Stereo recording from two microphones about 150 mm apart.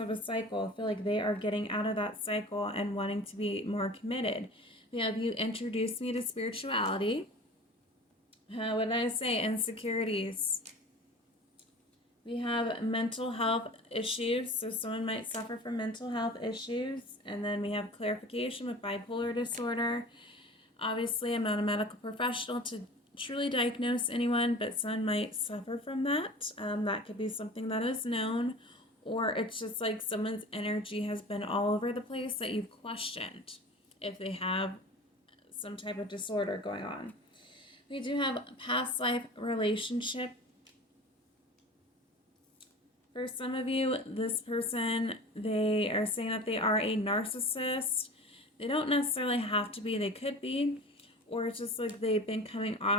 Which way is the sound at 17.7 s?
40° left (ahead or behind).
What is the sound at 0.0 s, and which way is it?
A woman's voice, 35° left (ahead or behind).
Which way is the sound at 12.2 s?
35° left (ahead or behind).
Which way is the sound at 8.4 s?
35° left (ahead or behind).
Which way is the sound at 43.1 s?
35° left (ahead or behind).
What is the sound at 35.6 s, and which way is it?
Speech, 35° left (ahead or behind).